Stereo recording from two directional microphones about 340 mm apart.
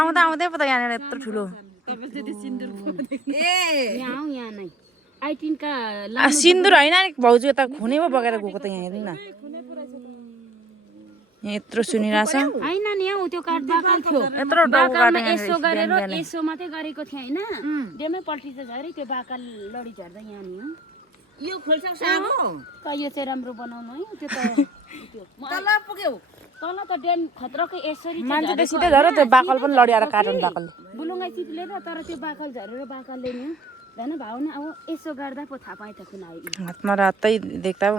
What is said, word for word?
आउँदा आउँदै पो त यहाँनिर यत्रो ठुलो सिन्दुर होइन नि भाउजू यता खुनै पो बगेर गएको त यहाँ हेर्नु न यहाँ यत्रो सुनिरहेछ हैन नि हौ त्यो काट बाकल थियो यत्रो डाउ काट यसो गरेर यसो मात्रै गरेको थियो हैन डेमै पल्टी त झरे त्यो बाकल लडी झर्दा यहाँ नि यो खोल्सा सागो क यो चाहिँ राम्रो बनाउनु है त्यो त त्यो तल पुग्यो तल त डेम खतरको यसरी मान्छे त सिधै झरे त्यो बाकल पनि लडिएर काट्नु बाकल बुलुङ्गाइ चिप्लेर तर त्यो बाकल झरेर बाकलले नि हैन भावना अब यसो गर्दा पो थाहा पाए त कुन आयो हातमा रातै देख्दा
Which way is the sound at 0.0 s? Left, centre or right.
Centre.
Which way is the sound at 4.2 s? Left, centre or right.
Centre.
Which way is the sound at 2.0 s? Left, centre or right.
Centre.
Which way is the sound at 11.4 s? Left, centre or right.
Centre.